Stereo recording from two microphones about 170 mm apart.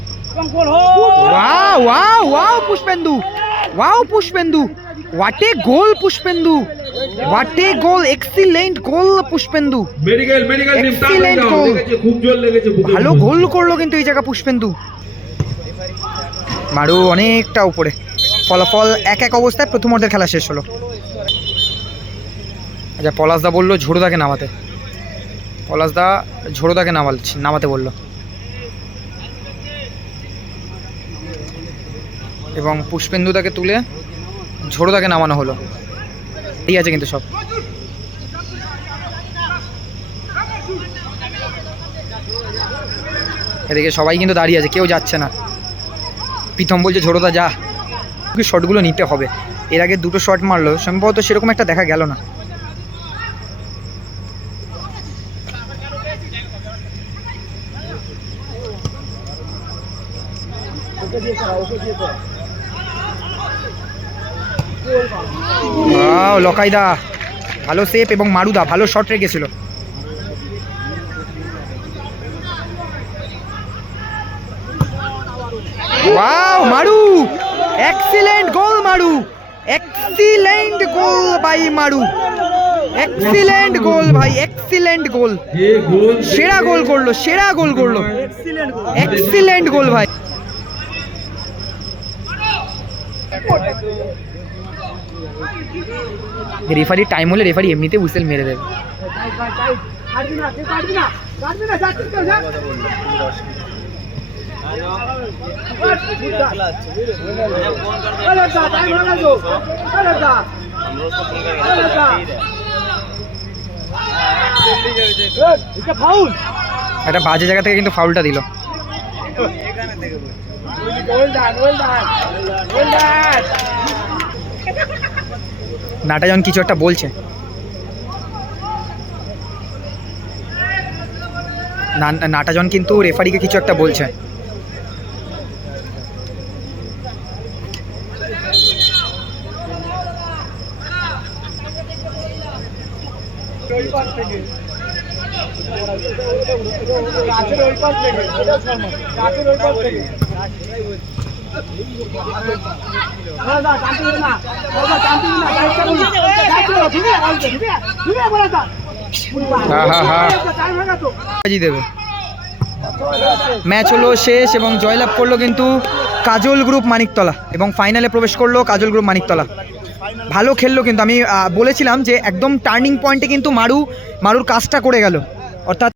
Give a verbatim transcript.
Wow wow wow Pushpendu, wow Pushpendu, what a goal Pushpendu, what a goal, excellent goal Pushpendu, medical medical team excellent goal, খুব জোর লেগেছে, ভালো গোল করলো কিন্তু এই জায়গা পুষ্পেন্দু। মারু অনেকটা উপরে, ফলাফল এক এক অবস্থায় প্রথম অর্ধের খেলা শেষ হলো। আচ্ছা পলাশদা বললো ঝোড়োদাকে নামাতে, পলাশদা ঝোড়োদাকে নামাল নামাতে বললো, এবং পুষ্পেন্দুদাকে তুলে ঝোড়োদাকে নামানো হলো। এই আছে কিন্তু সব এদিকে সবাই কিন্তু দাঁড়িয়ে আছে, কেউ যাচ্ছে না। প্রীতম বলছে ঝোড়োদা যা, শটগুলো নিতে হবে। এর আগে দুটো শট মারলো, সম্ভবত সেরকম একটা দেখা গেল না। লকাইদা ভালো সেভ এবং মারুদা ভালো শট রেখেছিল। Wow Maru, excellent goal Maru, excellent goal by Maru, excellent গোল ভাই, এক্সিলেন্ট গোল, সেরা গোল করলো, সেরা গোল করলো, এক্সিলেন্ট গোল ভাই। রেফারি টাইম হলে রেফারি এমনিতে হুইসেল মেরে দেবে। একটা বাজে জায়গা থেকে কিন্তু ফাউলটা দিল। নাটা যখন কিছু একটা বলছে, নাটা যখন কিন্তু রেফারিকে কিছু একটা বলছে। ম্যাচ হলো শেষ এবং জয়লাভ করলো কিন্তু কাজল গ্রুপ মানিকতলা, এবং ফাইনালে প্রবেশ করলো কাজল গ্রুপ মানিকতলা। ভালো খেললো কিন্তু, আমি বলেছিলাম যে একদম টার্নিং পয়েন্টে কিন্তু মারু মারুর কাজটা করে গেল, অর্থাৎ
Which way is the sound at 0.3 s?
40° right (ahead or behind).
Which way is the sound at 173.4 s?
Centre (ahead or behind).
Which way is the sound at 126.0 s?
10° left (ahead or behind).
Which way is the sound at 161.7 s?
45° right (ahead or behind).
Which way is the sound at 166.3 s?
15° left (ahead or behind).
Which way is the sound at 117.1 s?
5° left (ahead or behind).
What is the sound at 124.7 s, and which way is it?
Speech, 45° right (ahead or behind).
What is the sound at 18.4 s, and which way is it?
Speech, centre (ahead or behind).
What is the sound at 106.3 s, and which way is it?
Speech, 45° right (ahead or behind).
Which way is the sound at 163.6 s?
Centre (ahead or behind).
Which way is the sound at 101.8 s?
30° right (ahead or behind).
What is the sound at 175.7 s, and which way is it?
Speech, 35° left (ahead or behind).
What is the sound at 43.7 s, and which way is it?
Speech, 5° left (ahead or behind).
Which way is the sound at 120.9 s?
40° right (ahead or behind).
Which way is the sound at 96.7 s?
10° left (ahead or behind).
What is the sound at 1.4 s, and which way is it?
Speech, 10° left (ahead or behind).